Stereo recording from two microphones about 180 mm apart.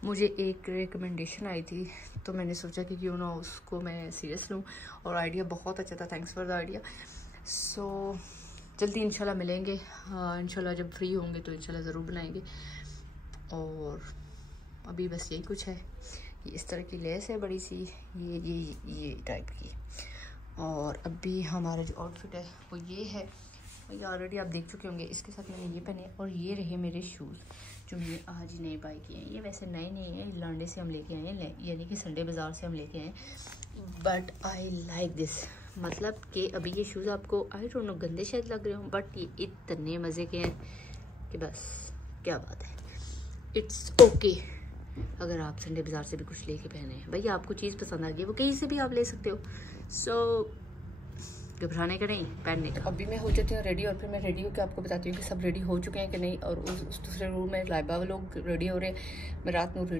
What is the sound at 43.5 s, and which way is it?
Speech, 20° left (ahead or behind).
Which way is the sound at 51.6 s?
15° left (ahead or behind).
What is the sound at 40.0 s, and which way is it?
Speech, 5° left (ahead or behind).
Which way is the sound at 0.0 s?
15° left (ahead or behind).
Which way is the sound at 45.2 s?
5° left (ahead or behind).